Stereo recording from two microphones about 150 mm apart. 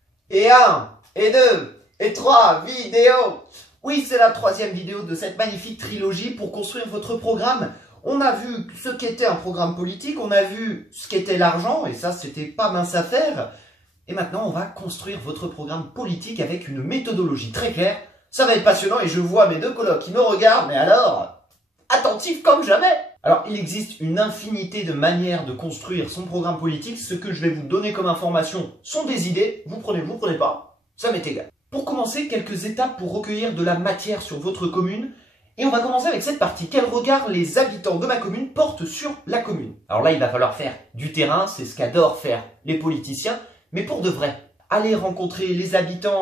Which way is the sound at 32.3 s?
15° left (ahead or behind).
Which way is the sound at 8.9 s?
20° left (ahead or behind).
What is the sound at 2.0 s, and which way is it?
Speech, 20° left (ahead or behind).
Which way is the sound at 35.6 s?
10° left (ahead or behind).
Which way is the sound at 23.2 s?
15° left (ahead or behind).